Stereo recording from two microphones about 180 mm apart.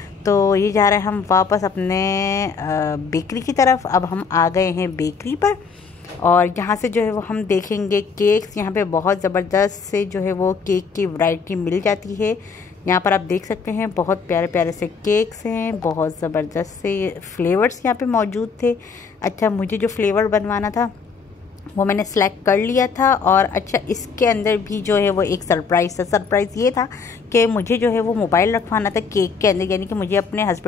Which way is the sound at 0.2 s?
15° left (ahead or behind).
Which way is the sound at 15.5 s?
15° left (ahead or behind).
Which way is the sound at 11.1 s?
10° left (ahead or behind).